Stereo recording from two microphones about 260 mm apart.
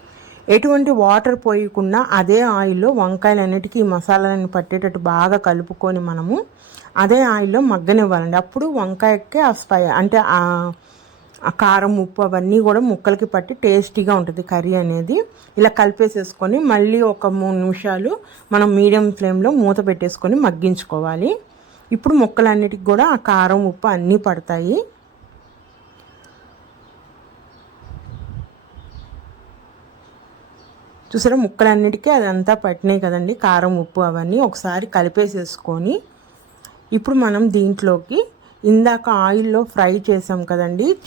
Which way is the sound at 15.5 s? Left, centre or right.
Right.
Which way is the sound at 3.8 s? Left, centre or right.
Right.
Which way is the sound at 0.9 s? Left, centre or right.
Right.